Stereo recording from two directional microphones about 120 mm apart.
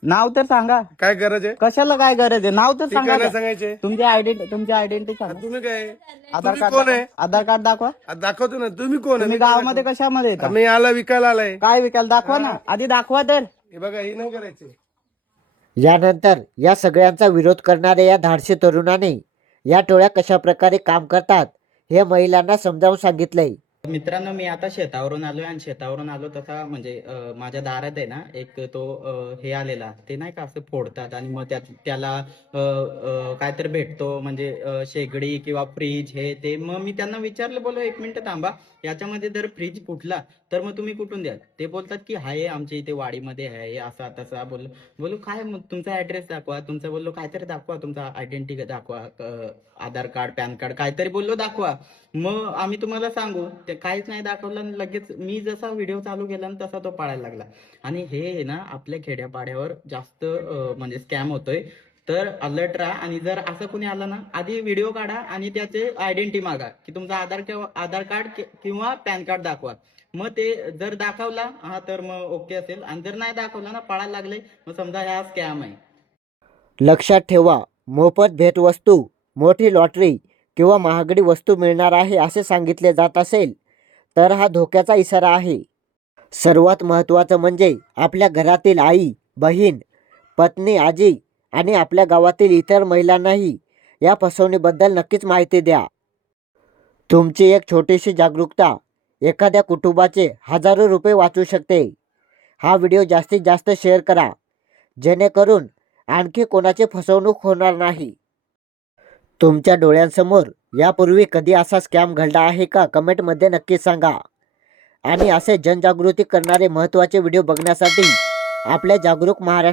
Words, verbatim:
नाव तर सांगा. काय गरज आहे? कशाला काय गरज आहे? नाव तर सांगा. सांगायचे तुमची आयडेंटिटी तुमची आयडेंटिटी सांगा. तुम्ही काय आधार कार्ड कोण आहे? आधार कार्ड दाखवा. दाखवतो ना. तुम्ही कोण आहे? तुम्ही गावामध्ये कशामध्ये? मी आला विकायला आलाय. काय विकायला? दाखवा ना आधी. दाखवा तर. हे बघा हे नाही करायचे. यानंतर या सगळ्यांचा विरोध करणाऱ्या या धाडसी तरुणाने या टोळ्या कशा प्रकारे काम करतात हे महिलांना समजावून सांगितलंय. मित्रांनो, मी आता शेतावरून आलोय आणि शेतावरून आलो तसा म्हणजे माझ्या दारात आहे ना एक तो हे आलेला, ते नाही का असं फोडतात आणि मग त्याला काहीतरी भेटतो म्हणजे शेगडी किंवा फ्रीज हे ते. मग मी त्यांना विचारलं, बोलो एक मिनिट थांबा, याच्यामध्ये जर फ्रीज फुटला तर मग तुम्ही कुठून द्याल? ते बोलतात की हाय आमच्या इथे वाडीमध्ये आहे असा तसा. बोललो बोललो काय मग तुमचा ऍड्रेस दाखवा, तुमचा बोललो काहीतरी दाखवा, तुमचा आयडेंटिटी दाखवा, आधार कार्ड पॅन कार्ड काहीतरी बोललो दाखवा, मग आम्ही तुम्हाला सांगू. ते काहीच नाही दाखवलं. लगेच मी जसा व्हिडिओ चालू केला ना तसा तो पाळायला लागला. आणि हे ना आपल्या खेड्यापाड्यावर जास्त म्हणजे स्कॅम होतोय. तर अलर्ट राहा. आणि जर असं कोणी आलं ना आधी व्हिडिओ काढा आणि त्याचे आयडेंटिटी मागा की तुमचा आधार आधार कार्ड किंवा पॅन कार्ड दाखवा. मग ते जर दाखवला हा तर मग ओके असेल, आणि जर नाही दाखवला ना पळायला लागले मग समजा हा स्कॅम आहे. लक्षात ठेवा, मोफत भेटवस्तू, मोठी लॉटरी किंवा महागडी वस्तू मिळणार आहे असे सांगितले जात असेल तर हा धोक्याचा इशारा आहे. सर्वात महत्त्वाचं म्हणजे आपल्या घरातील आई, बहीण, पत्नी, आजी आणि आपल्या गावातील इतर महिलांनाही या फसवणीबद्दल नक्कीच माहिती द्या. तुमची एक छोटीशी जागरूकता एखाद्या कुटुंबाचे हजारो रुपये वाचू शकते. हा व्हिडिओ जास्तीत जास्त शेअर करा जेणेकरून आणखी कोणाची फसवणूक होणार नाही. तुमच्या डोळ्यांसमोर यापूर्वी कधी असा स्कॅम घडला आहे का? कमेंटमध्ये नक्की सांगा. आणि असे जनजागृती करणारे महत्त्वाचे व्हिडिओ बघण्यासाठी आपल्या जागरूक महाराष्ट्र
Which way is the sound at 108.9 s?
60° right (ahead or behind).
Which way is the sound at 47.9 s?
10° right (ahead or behind).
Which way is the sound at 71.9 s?
15° right (ahead or behind).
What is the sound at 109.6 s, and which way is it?
Speech, 65° right (ahead or behind).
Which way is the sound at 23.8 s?
Centre (ahead or behind).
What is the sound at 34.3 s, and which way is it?
Speech, 10° right (ahead or behind).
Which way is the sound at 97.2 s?
55° right (ahead or behind).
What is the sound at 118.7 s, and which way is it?
Speech, 60° right (ahead or behind).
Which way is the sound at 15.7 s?
80° right.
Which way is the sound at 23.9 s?
10° right (ahead or behind).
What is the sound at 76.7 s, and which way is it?
Speech, 60° right (ahead or behind).